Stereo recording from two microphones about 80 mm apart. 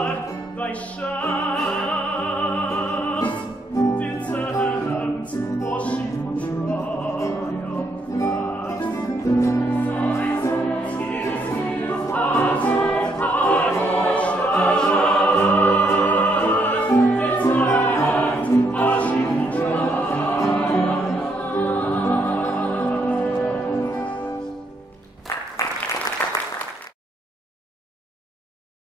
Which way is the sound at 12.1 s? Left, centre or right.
Left.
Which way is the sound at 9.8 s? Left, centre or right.
Left.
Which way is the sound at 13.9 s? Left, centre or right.
Centre.